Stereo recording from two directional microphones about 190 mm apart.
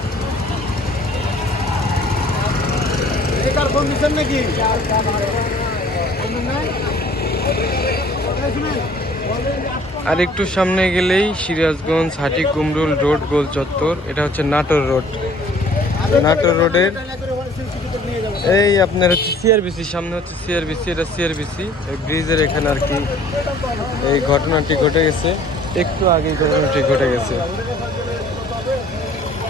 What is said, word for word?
এটার কন্ডিশন নাকি আর একটু সামনে গেলেই সিরাজগঞ্জ হাটি কুমরুল রোড গোল চত্বর। এটা হচ্ছে নাটোর রোড। নাটোর রোডের এই আপনার হচ্ছে সিআরবিসি, সামনে হচ্ছে সিআরবিসি, এটা সিআরবিসি ব্রিজের এখানে আর কি এই ঘটনাটি ঘটে গেছে, একটু আগেই ঘটনাটি ঘটে গেছে।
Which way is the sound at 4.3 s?
55° left (ahead or behind).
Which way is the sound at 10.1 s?
5° left (ahead or behind).